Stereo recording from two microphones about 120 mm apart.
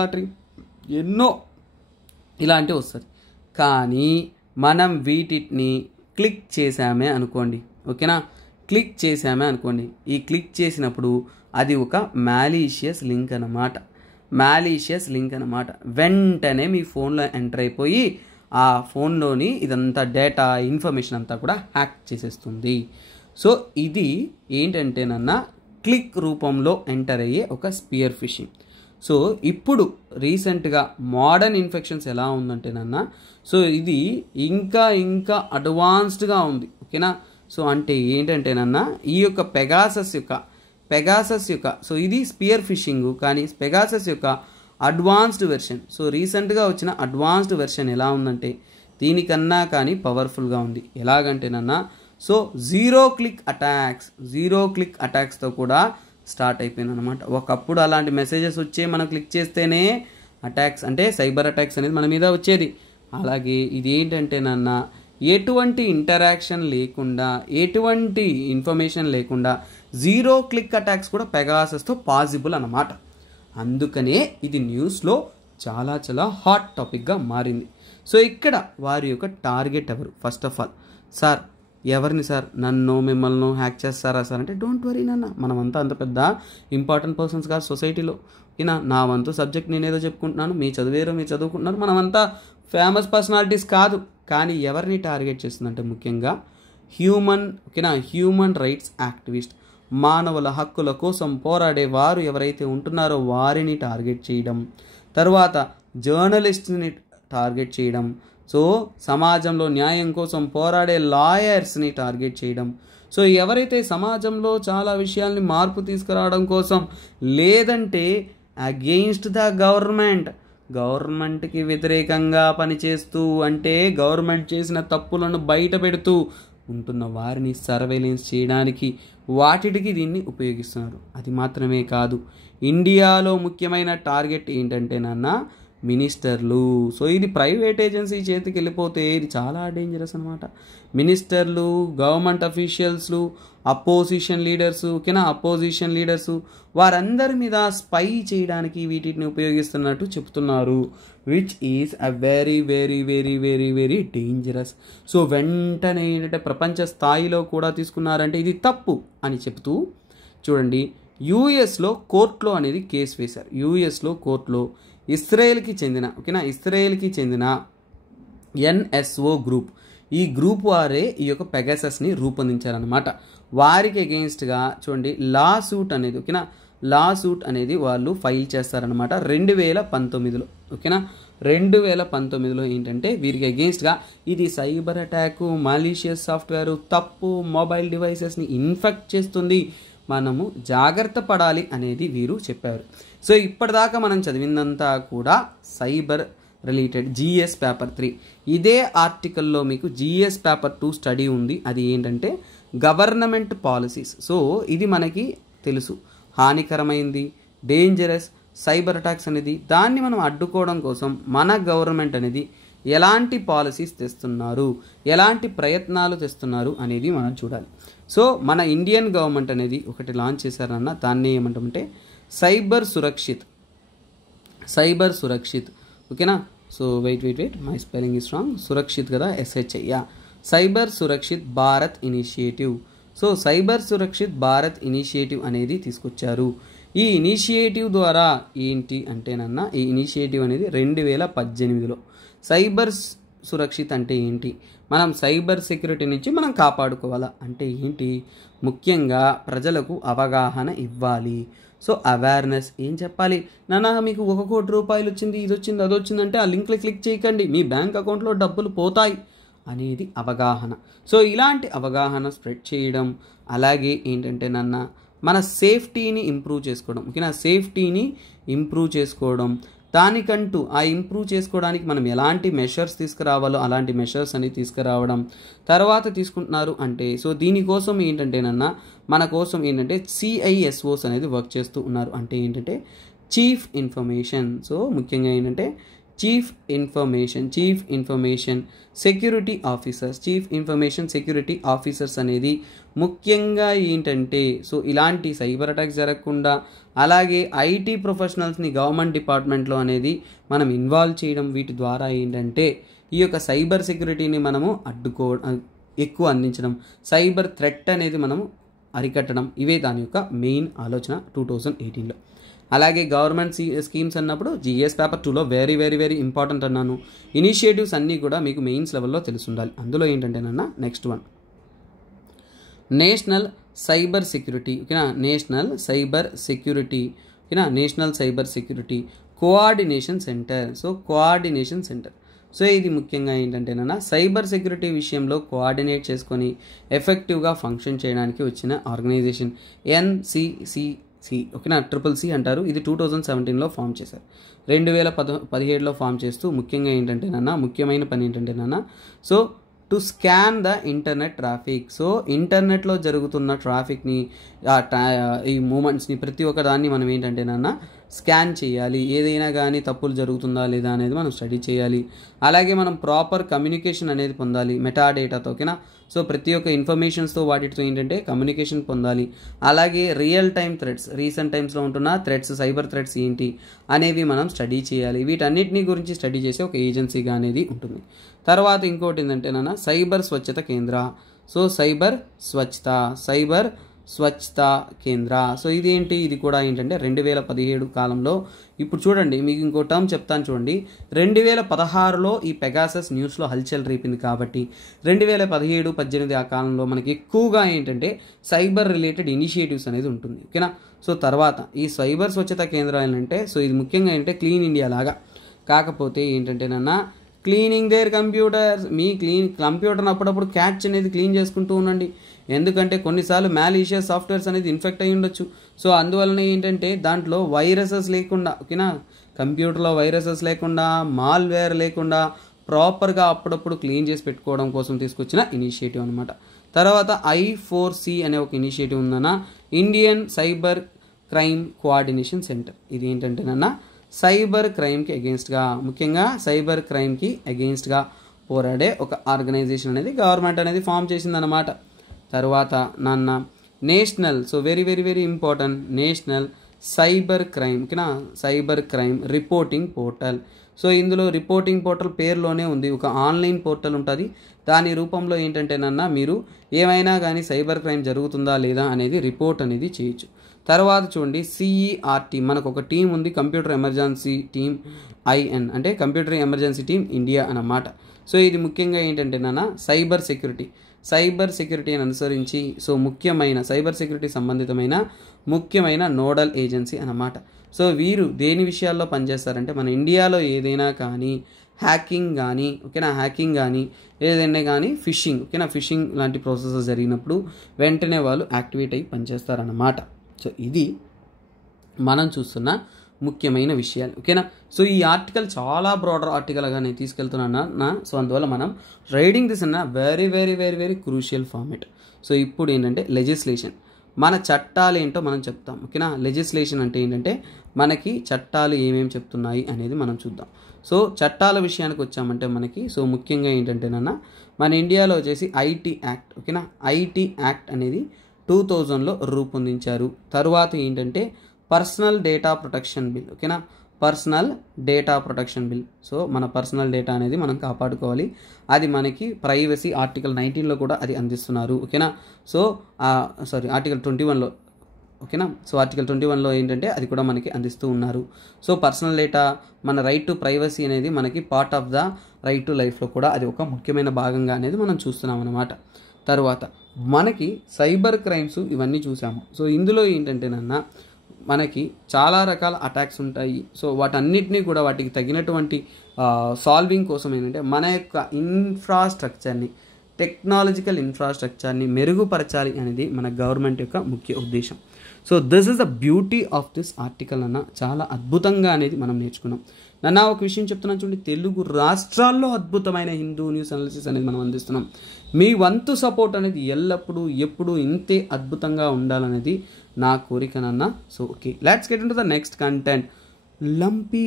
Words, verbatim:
Lottery ఎన్నో ఇలాంటివి వస్తుంది. కానీ మనం వీటిని క్లిక్ చేసామే అనుకోండి, ఓకేనా, క్లిక్ చేసామే అనుకోండి ఈ క్లిక్ చేసినప్పుడు అది ఒక మ్యాలీషియస్ లింక్ అన్నమాట. మ్యాలీషియస్ లింక్ అన్నమాట. వెంటనే మీ ఫోన్లో ఎంటర్ అయిపోయి ఆ ఫోన్లోని ఇదంతా డేటా ఇన్ఫర్మేషన్ అంతా కూడా హ్యాక్ చేసేస్తుంది. సో ఇది ఏంటంటేనన్నా క్లిక్ రూపంలో ఎంటర్ అయ్యే ఒక స్పియర్ ఫిషింగ్. సో ఇప్పుడు రీసెంట్గా మోడర్న్ ఇన్ఫెక్షన్స్ ఎలా ఉందంటేనన్నా సో ఇది ఇంకా ఇంకా అడ్వాన్స్డ్గా ఉంది, ఓకేనా. సో అంటే ఏంటంటేనన్నా ఈ యొక్క పెగాసస్ యొక్క పెగాసస్ యొక్క సో ఇది స్పియర్ ఫిషింగ్, కానీ పెగాసస్ యొక్క అడ్వాన్స్డ్ వెర్షన్. సో రీసెంట్గా వచ్చిన అడ్వాన్స్డ్ వెర్షన్ ఎలా ఉందంటే దీనికన్నా కానీ పవర్ఫుల్గా ఉంది. ఎలాగంటేనన్నా so zero click attacks zero click అటాక్స్తో కూడా స్టార్ట్ అయిపోయింది అనమాట. ఒకప్పుడు అలాంటి మెసేజెస్ వచ్చే మనం క్లిక్ చేస్తేనే అటాక్స్ అంటే సైబర్ అటాక్స్ అనేది మన మీద వచ్చేది. అలాగే ఇది ఏంటంటేనన్నా ఎటువంటి ఇంటరాక్షన్ లేకుండా ఎటువంటి ఇన్ఫర్మేషన్ లేకుండా జీరో క్లిక్ అటాక్స్ కూడా పెగాసస్తో పాసిబుల్ అన్నమాట. అందుకనే ఇది న్యూస్లో చాలా చాలా హాట్ టాపిక్గా మారింది. సో ఇక్కడ వారి యొక్క టార్గెట్ ఎవరు? ఫస్ట్ ఆఫ్ ఆల్ సార్ ఎవరిని సార్? నన్ను మిమ్మల్ని హ్యాక్ చేస్తారా సార్ అంటే డోంట్ వరీ నాన్న, మనమంతా అంత పెద్ద ఇంపార్టెంట్ పర్సన్స్ కాదు సొసైటీలో. ఈయన నా వంతు సబ్జెక్ట్ నేనేదో చెప్పుకుంటున్నాను, మీ చదివేరో మీరు చదువుకుంటున్నారు, మనమంతా ఫేమస్ పర్సనాలిటీస్ కాదు. కానీ ఎవరిని టార్గెట్ చేస్తుందంటే ముఖ్యంగా హ్యూమన్ ఓకేనా హ్యూమన్ రైట్స్ యాక్టివిస్ట్, మానవుల హక్కుల కోసం పోరాడే వారు ఎవరైతే ఉంటున్నారో వారిని టార్గెట్ చేయడం, తర్వాత జర్నలిస్ట్ని టార్గెట్ చేయడం, సో సమాజంలో న్యాయం కోసం పోరాడే లాయర్స్ని టార్గెట్ చేయడం. సో ఎవరైతే సమాజంలో చాలా విషయాల్ని మార్పు తీసుకురావడం కోసం లేదంటే అగెయిన్స్ట్ ద గవర్నమెంట్ గవర్నమెంట్కి వ్యతిరేకంగా పనిచేస్తూ అంటే గవర్నమెంట్ చేసిన తప్పులను బయట పెడుతూ ఉంటున్న వారిని సర్వేలెన్స్ చేయడానికి వాటికి దీన్ని ఉపయోగిస్తున్నారు. అది మాత్రమే కాదు, ఇండియాలో ముఖ్యమైన టార్గెట్ ఏంటంటేనన్నా మినిస్టర్లు. సో ఇది ప్రైవేట్ ఏజెన్సీ చేతికి వెళ్ళిపోతే ఇది చాలా డేంజరస్ అనమాట. మినిస్టర్లు, గవర్నమెంట్ అఫీషియల్స్లు, అపోజిషన్ లీడర్సు ఓకేనా అపోజిషన్ లీడర్సు వారందరి మీద స్పై చేయడానికి వీటిని ఉపయోగిస్తున్నట్టు చెప్తున్నారు, which is a very very very very very dangerous. So వెంటనే ఏంటంటే ప్రపంచ స్థాయిలో కూడా తీసుకున్నారంటే ఇది తప్పు అని చెప్తూ చూడండి, యూఎస్లో కోర్టులో అనేది కేసు వేశారు. యూఎస్లో కోర్టులో ఇస్రాయేల్కి చెందిన ఓకేనా ఇస్రాయేల్కి చెందిన ఎన్ఎస్ఓ గ్రూప్, ఈ గ్రూప్ వారే ఈ యొక్క పెగాసస్ని రూపొందించారనమాట. వారికి అగెయిన్స్ట్గా చూడండి లా సూట్ అనేది ఓకేనా లా సూట్ అనేది వాళ్ళు ఫైల్ చేస్తారనమాట రెండు వేల పంతొమ్మిదిలో ఓకేనా రెండు వేల పంతొమ్మిదిలో ఏంటంటే వీరికి అగెయిన్స్ట్గా ఇది సైబర్ అటాక్, మాలిషియస్ సాఫ్ట్వేర్, తప్పు మొబైల్ డివైసెస్ని ఇన్ఫెక్ట్ చేస్తుంది, మనము జాగ్రత్త పడాలి అనేది వీరు చెప్పారు. సో ఇప్పటిదాకా మనం చదివిందంతా కూడా cyber related GS paper three. ఇదే ఆర్టికల్లో మీకు జిఎస్ పేపర్ టూ స్టడీ ఉంది. అది ఏంటంటే గవర్నమెంట్ పాలసీస్. సో ఇది మనకి తెలుసు, హానికరమైంది, డేంజరస్ సైబర్ అటాక్స్ అనేది, దాన్ని మనం అడ్డుకోవడం కోసం మన గవర్నమెంట్ అనేది ఎలాంటి పాలసీస్ తెస్తున్నారు, ఎలాంటి ప్రయత్నాలు తెస్తున్నారు అనేది మనం చూడాలి. సో మన ఇండియన్ గవర్నమెంట్ అనేది ఒకటి లాంచ్ చేశారన్న, దాన్ని ఏమంటామంటే సైబర్ సురక్షిత్ సైబర్ సురక్షిత్ ఓకేనా. So wait wait wait my spelling is wrong. Surakshit కదా, ఎస్హెచ్ఐయా. Cyber Surakshit Bharat initiative. So cyber Surakshit Bharat initiative అనేది తీసుకొచ్చారు. ఈ ఇనిషియేటివ్ ద్వారా ఏంటి అంటేనన్నా, ఈ ఇనిషియేటివ్ అనేది రెండు వేల పద్దెనిమిదిలో సైబర్ సురక్షిత్ అంటే ఏంటి, మనం సైబర్ సెక్యూరిటీ నుంచి మనం కాపాడుకోవాలా అంటే ఏంటి, ముఖ్యంగా ప్రజలకు అవగాహన ఇవ్వాలి. సో అవేర్నెస్ ఏం చెప్పాలి, నాన్న మీకు ఒక కోటి రూపాయలు వచ్చింది, ఇది వచ్చింది, అది వచ్చిందంటే ఆ లింక్లో క్లిక్ చేయకండి, మీ బ్యాంక్ అకౌంట్లో డబ్బులు పోతాయి అనేది అవగాహన. సో ఇలాంటి అవగాహన స్ప్రెడ్ చేయడం, అలాగే ఏంటంటే నాన్న మన సేఫ్టీని ఇంప్రూవ్ చేసుకోవడం ఓకేనా సేఫ్టీని ఇంప్రూవ్ చేసుకోవడం దానికంటూ ఆ ఇంప్రూవ్ చేసుకోవడానికి మనం ఎలాంటి మెషర్స్ తీసుకురావాలో అలాంటి మెషర్స్ అని తీసుకురావడం తర్వాత తీసుకుంటున్నారు అంటే, సో దీనికోసం ఏంటంటేనన్నా మన కోసం ఏంటంటే సిఐఎస్ఓస్ అనేది వర్క్ చేస్తూ ఉన్నారు. అంటే ఏంటంటే చీఫ్ ఇన్ఫర్మేషన్. సో ముఖ్యంగా ఏంటంటే chief information chief information security officers chief information security officers అనేది ముఖ్యంగా ఏంటంటే, సో ఇలాంటి సైబర్ అటాక్స్ జరగకుండా అలాగే ఐటీ ప్రొఫెషనల్స్ని గవర్నమెంట్ డిపార్ట్మెంట్లో అనేది మనం ఇన్వాల్వ్ చేయడం, వీటి ద్వారా ఏంటంటే ఈ యొక్క సైబర్ సెక్యూరిటీని మనము అడ్డుకో ఎక్కువ అందించడం, సైబర్ థ్రెట్ అనేది మనము అరికట్టడం ఇవే దాని యొక్క మెయిన్ ఆలోచన టూ థౌజండ్ ఎయిటీన్లో. అలాగే గవర్నమెంట్ స్కీమ్స్ అన్నప్పుడు జిఎస్ పేపర్ టూలో వెరీ వెరీ వెరీ ఇంపార్టెంట్ అన్నాను. ఇనిషియేటివ్స్ అన్నీ కూడా మీకు మెయిన్స్ లెవెల్లో తెలిసి ఉండాలి. అందులో ఏంటంటేనన్నా next one national cyber security, ఓకేనా, నేషనల్ సైబర్ సెక్యూరిటీ, ఓకేనా, national cyber security coordination centre. So coordination centre, so ఇది ముఖ్యంగా ఏంటంటేనన్నా సైబర్ సెక్యూరిటీ విషయంలో కోఆర్డినేట్ చేసుకొని ఎఫెక్టివ్గా ఫంక్షన్ చేయడానికి వచ్చిన ఆర్గనైజేషన్ ఎన్సిసిసి, ఓకేనా, ట్రిపుల్ సి అంటారు. ఇది టూ థౌజండ్ సెవెంటీన్లో ఫామ్ చేశారు. రెండు వేల పద పదిహేడులో ఫామ్ చేస్తూ ముఖ్యంగా ఏంటంటేనన్నా ముఖ్యమైన పని ఏంటంటేనన్నా so to scan the internet traffic. So ఇంటర్నెట్లో జరుగుతున్న ట్రాఫిక్ని ఈ మూమెంట్స్ని ప్రతి ఒక్క దాన్ని మనం ఏంటంటేనన్నా స్కాన్ చేయాలి. ఏదైనా కానీ తప్పులు జరుగుతుందా లేదా అనేది మనం స్టడీ చేయాలి. అలాగే మనం ప్రాపర్ కమ్యూనికేషన్ అనేది పొందాలి మెటా డేటాతో, ఓకేనా. సో ప్రతి ఒక్క ఇన్ఫర్మేషన్స్తో వాటితో ఏంటంటే కమ్యూనికేషన్ పొందాలి. అలాగే రియల్ టైమ్ థ్రెడ్స్, రీసెంట్ టైమ్స్లో ఉంటున్న థ్రెడ్స్, సైబర్ థ్రెడ్స్ ఏంటి అనేవి మనం స్టడీ చేయాలి. వీటన్నిటిని గురించి స్టడీ చేసే ఒక ఏజెన్సీగా అనేది ఉంటుంది. తర్వాత ఇంకోటి ఏంటంటేనా సైబర్ స్వచ్ఛత కేంద్ర. సో సైబర్ స్వచ్ఛత, సైబర్ స్వచ్ఛత కేంద్ర. సో ఇదేంటి, ఇది కూడా ఏంటంటే రెండు వేల పదిహేడు కాలంలో, ఇప్పుడు చూడండి మీకు ఇంకో టర్మ్ చెప్తాను చూడండి, రెండు వేల పదహారులో ఈ పెగాసస్ న్యూస్లో హల్చల్ రేపింది కాబట్టి రెండు వేల పదిహేడు పద్దెనిమిది ఆ కాలంలో మనకి ఎక్కువగా ఏంటంటే సైబర్ రిలేటెడ్ ఇనిషియేటివ్స్ అనేది ఉంటుంది, ఓకేనా. సో తర్వాత ఈ సైబర్ స్వచ్ఛత కేంద్రాలు అంటే సో ఇది ముఖ్యంగా ఏంటంటే క్లీన్ ఇండియా లాగా, కాకపోతే ఏంటంటేనన్నా cleaning there computers. Me clean కంప్యూటర్ని అప్పుడప్పుడు క్యాచ్ అనేది క్లీన్ చేసుకుంటూ ఉండండి. ఎందుకంటే కొన్నిసార్లు మ్యాలీషియస్ సాఫ్ట్వేర్స్ అనేది ఇన్ఫెక్ట్ అయ్యి ఉండొచ్చు. సో అందువలన ఏంటంటే దాంట్లో వైరసెస్ లేకుండా, ఓకేనా, కంప్యూటర్లో వైరసెస్ లేకుండా, మాల్వేర్ లేకుండా ప్రాపర్గా అప్పుడప్పుడు క్లీన్ చేసి పెట్టుకోవడం కోసం తీసుకొచ్చిన ఇనిషియేటివ్ అనమాట. తర్వాత ఐ ఫోర్ సి అనే ఒక ఇనిషియేటివ్ ఉందన్న, Indian cyber crime coordination centre. ఇది ఏంటంటేనన్నా సైబర్ క్రైమ్కి అగెయిన్స్ట్గా, ముఖ్యంగా సైబర్ క్రైమ్కి అగెయిన్స్ట్గా పోరాడే ఒక ఆర్గనైజేషన్ అనేది గవర్నమెంట్ అనేది ఫామ్ చేసిందనమాట. తర్వాత నాన్న national, so very very very important, national cyber crime, ఓకేనా, cyber crime reporting portal. So ఇందులో రిపోర్టింగ్ పోర్టల్ పేరులోనే ఉంది, ఒక ఆన్లైన్ పోర్టల్ ఉంటుంది. దాని రూపంలో ఏంటంటేనన్నా మీరు ఏమైనా కానీ సైబర్ క్రైమ్ జరుగుతుందా లేదా అనేది రిపోర్ట్ అనేది చేయొచ్చు. తర్వాత చూడండి సిఈఆర్టీ, మనకు ఒక టీం ఉంది, కంప్యూటర్ ఎమర్జెన్సీ టీమ్ ఐఎన్ అంటే కంప్యూటర్ ఎమర్జెన్సీ టీమ్ ఇండియా అన్నమాట. సో ఇది ముఖ్యంగా ఏంటంటేనన్నా సైబర్ సెక్యూరిటీ, సైబర్ సెక్యూరిటీని అనుసరించి సో ముఖ్యమైన సైబర్ సెక్యూరిటీ సంబంధితమైన ముఖ్యమైన నోడల్ ఏజెన్సీ అన్నమాట. సో వీరు దేని విషయాల్లో పనిచేస్తారంటే మన ఇండియాలో ఏదైనా కానీ హ్యాకింగ్ కానీ, ఓకేనా, హ్యాకింగ్ కానీ ఏదైనా కానీ ఫిషింగ్, ఓకేనా, ఫిషింగ్ లాంటి ప్రాసెసెస్ జరిగినప్పుడు వెంటనే వాళ్ళు యాక్టివేట్ అయ్యి పనిచేస్తారన్నమాట. సో ఇది మనం చూస్తున్న ముఖ్యమైన విషయాలు, ఓకేనా. సో ఈ ఆర్టికల్ చాలా బ్రాడర్ ఆర్టికల్గా నేను తీసుకెళ్తున్నాను. సో అందువల్ల మనం రైడింగ్ దిస్ అన్న very very very very crucial format. So ఇప్పుడు ఏంటంటే లెజిస్లేషన్, మన చట్టాలు ఏంటో మనం చెప్తాం, ఓకేనా. లెజిస్లేషన్ అంటే ఏంటంటే మనకి చట్టాలు ఏమేమి చెప్తున్నాయి అనేది మనం చూద్దాం. సో చట్టాల విషయానికి వచ్చామంటే మనకి సో ముఖ్యంగా ఏంటంటేనన్నా మన ఇండియాలో వచ్చేసి ఐటీ యాక్ట్, ఓకేనా, ఐటీ యాక్ట్ అనేది టూ థౌజండ్లో రూపొందించారు. తర్వాత ఏంటంటే పర్సనల్ డేటా ప్రొటెక్షన్ బిల్, ఓకేనా, personal data protection bill. So మన పర్సనల్ డేటా అనేది మనం కాపాడుకోవాలి, అది మనకి ప్రైవసీ ఆర్టికల్ నైన్టీన్లో కూడా అది అందిస్తున్నారు, ఓకేనా. సో సారీ ఆర్టికల్ ట్వంటీ వన్లో, ఓకేనా. సో ఆర్టికల్ ట్వంటీ వన్లో ఏంటంటే అది కూడా మనకి అందిస్తూ ఉన్నారు. సో పర్సనల్ డేటా, మన రైట్ టు ప్రైవసీ అనేది మనకి part of the right to లైఫ్లో కూడా అది ఒక ముఖ్యమైన భాగంగా అనేది మనం చూస్తున్నాం అన్నమాట. తర్వాత మనకి సైబర్ క్రైమ్స్ ఇవన్నీ చూసాము. సో ఇందులో ఏంటంటేనన్నా మనకి చాలా రకాల అటాక్స్ ఉంటాయి. సో వాటన్నిటినీ కూడా వాటికి తగినటువంటి సాల్వింగ్ కోసం ఏంటంటే మన యొక్క ఇన్ఫ్రాస్ట్రక్చర్ని, టెక్నాలజికల్ ఇన్ఫ్రాస్ట్రక్చర్ని మెరుగుపరచాలి అనేది మన గవర్నమెంట్ యొక్క ముఖ్య ఉద్దేశం. So this is the beauty of this article అన్న, చాలా అద్భుతంగా అనేది మనం నేర్చుకున్నాం. నన్ను ఒక విషయం చెప్తున్నాను చూడండి, తెలుగు రాష్ట్రాల్లో అద్భుతమైన హిందూ న్యూస్ అనాలిసిస్ అనేది మనం అందిస్తున్నాం. మీ వంతు సపోర్ట్ అనేది ఎల్లప్పుడూ ఎప్పుడు ఇంతే అద్భుతంగా ఉండాలనేది నా కోరికనన్నా. So okay, let's get into the next content. Lumpy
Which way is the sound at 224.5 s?
30° left (ahead or behind).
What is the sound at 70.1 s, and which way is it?
A man's voice, 25° left (ahead or behind).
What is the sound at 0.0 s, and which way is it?
Speech, 35° left (ahead or behind).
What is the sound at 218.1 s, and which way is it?
Speech, 35° left (ahead or behind).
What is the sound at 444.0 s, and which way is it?
Speech, 35° left (ahead or behind).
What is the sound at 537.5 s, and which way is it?
Speech, 30° left (ahead or behind).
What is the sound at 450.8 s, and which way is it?
Speech, 40° left (ahead or behind).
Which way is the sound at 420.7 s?
30° left (ahead or behind).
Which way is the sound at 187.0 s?
35° left (ahead or behind).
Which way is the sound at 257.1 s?
35° left (ahead or behind).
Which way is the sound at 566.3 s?
35° left (ahead or behind).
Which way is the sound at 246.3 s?
30° left (ahead or behind).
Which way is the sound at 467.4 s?
35° left (ahead or behind).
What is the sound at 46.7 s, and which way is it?
Speech, 30° left (ahead or behind).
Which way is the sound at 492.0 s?
40° left (ahead or behind).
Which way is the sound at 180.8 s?
45° left (ahead or behind).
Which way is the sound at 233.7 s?
30° left (ahead or behind).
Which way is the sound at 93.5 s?
35° left (ahead or behind).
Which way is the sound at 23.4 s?
35° left (ahead or behind).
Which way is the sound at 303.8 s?
30° left (ahead or behind).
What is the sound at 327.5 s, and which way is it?
Speech, 35° left (ahead or behind).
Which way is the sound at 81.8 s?
30° left (ahead or behind).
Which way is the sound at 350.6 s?
30° left (ahead or behind).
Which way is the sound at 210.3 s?
25° left (ahead or behind).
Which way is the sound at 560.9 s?
25° left (ahead or behind).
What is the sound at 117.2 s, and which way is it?
Speech, 35° left (ahead or behind).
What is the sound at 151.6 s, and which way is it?
Speech, 40° left (ahead or behind).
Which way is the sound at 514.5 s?
40° left (ahead or behind).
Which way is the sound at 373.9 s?
30° left (ahead or behind).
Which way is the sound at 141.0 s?
30° left (ahead or behind).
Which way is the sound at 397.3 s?
35° left (ahead or behind).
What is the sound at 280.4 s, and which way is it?
Speech, 35° left (ahead or behind).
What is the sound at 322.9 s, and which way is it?
Speech, 40° left (ahead or behind).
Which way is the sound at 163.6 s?
30° left (ahead or behind).